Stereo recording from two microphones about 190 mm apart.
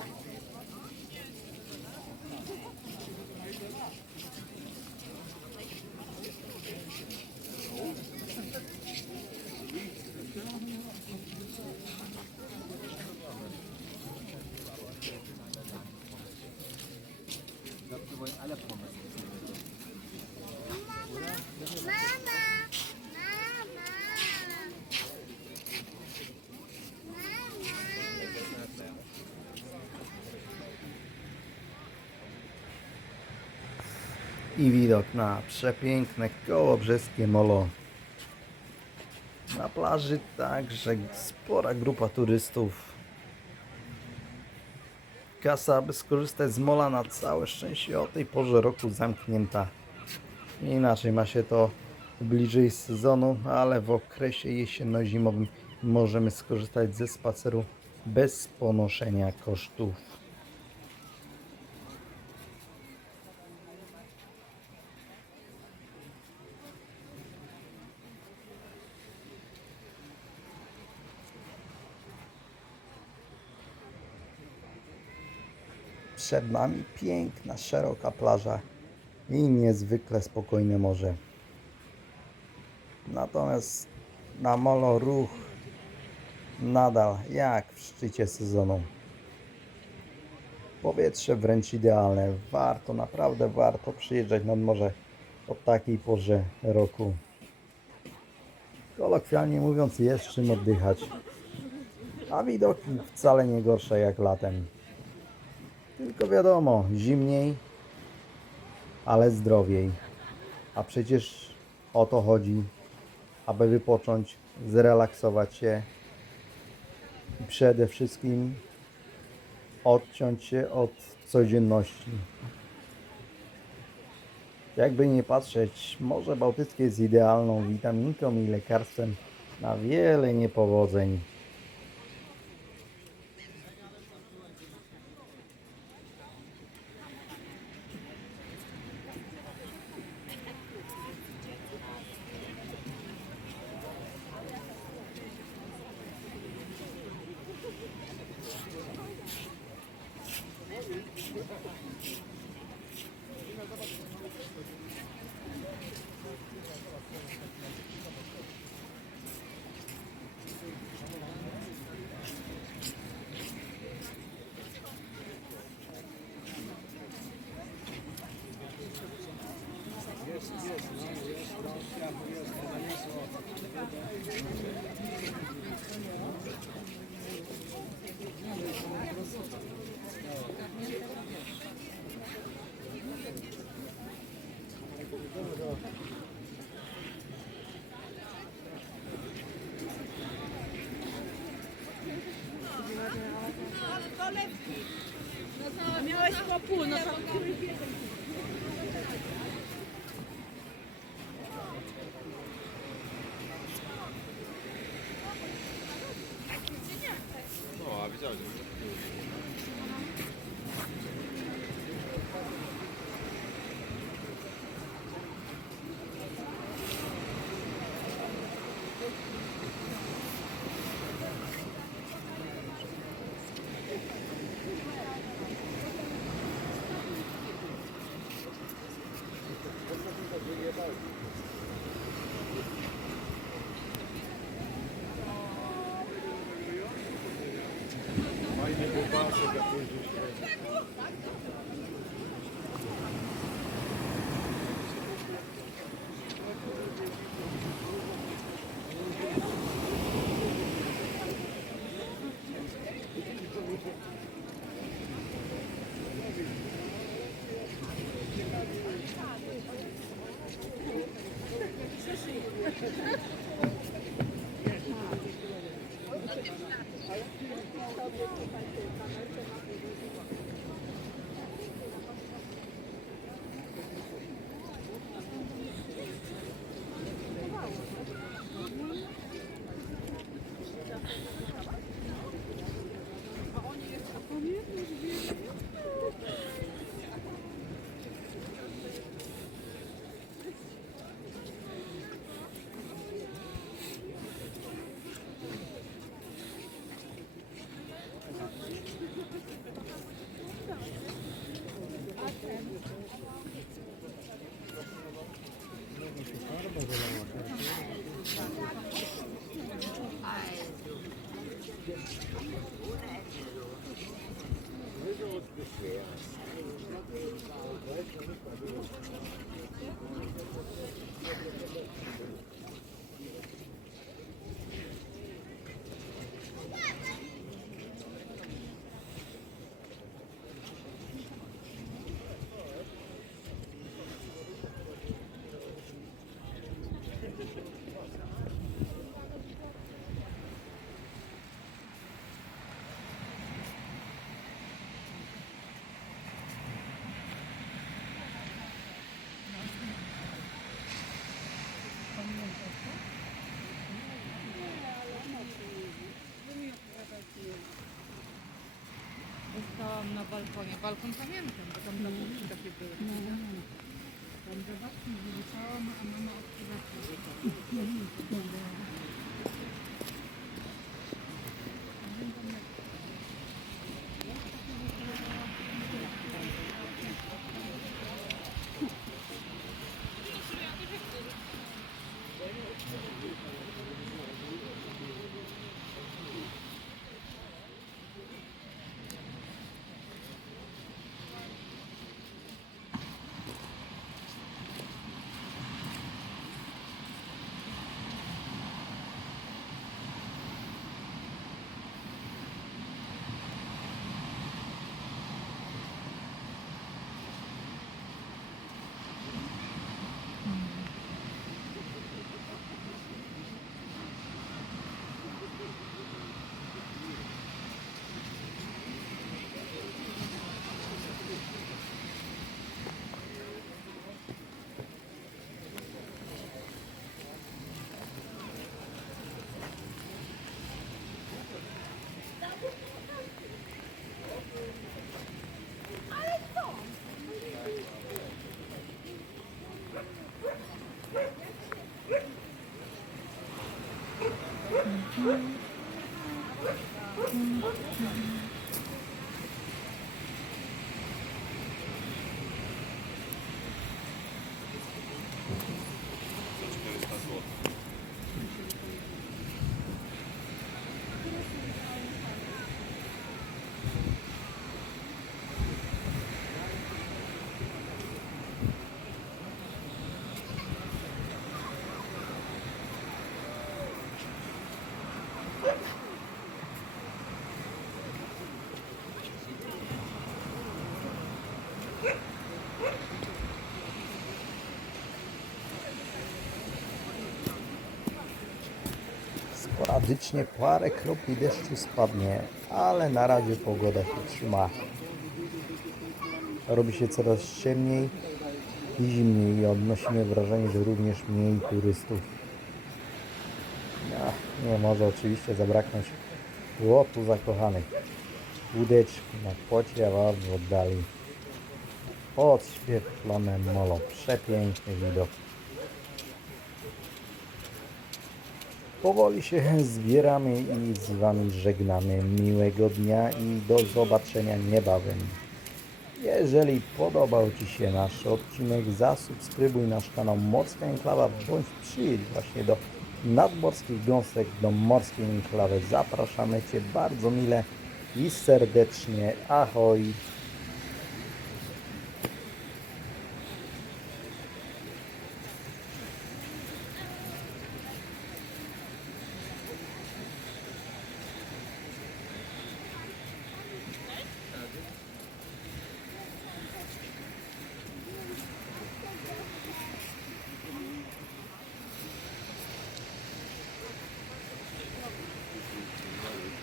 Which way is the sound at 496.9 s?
Centre (ahead or behind).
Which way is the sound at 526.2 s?
Centre (ahead or behind).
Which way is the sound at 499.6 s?
Centre (ahead or behind).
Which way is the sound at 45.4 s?
Centre (ahead or behind).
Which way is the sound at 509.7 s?
Centre (ahead or behind).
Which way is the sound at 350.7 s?
60° left (ahead or behind).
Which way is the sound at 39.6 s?
Centre (ahead or behind).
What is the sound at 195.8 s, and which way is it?
Speech, 70° left (ahead or behind).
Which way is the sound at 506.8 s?
Centre (ahead or behind).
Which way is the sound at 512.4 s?
Centre (ahead or behind).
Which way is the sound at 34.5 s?
Centre (ahead or behind).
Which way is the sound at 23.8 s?
45° left (ahead or behind).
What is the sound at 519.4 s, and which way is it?
Speech, centre (ahead or behind).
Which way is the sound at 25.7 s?
55° left (ahead or behind).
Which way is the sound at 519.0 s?
Centre (ahead or behind).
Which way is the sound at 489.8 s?
Centre (ahead or behind).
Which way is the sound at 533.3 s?
Centre (ahead or behind).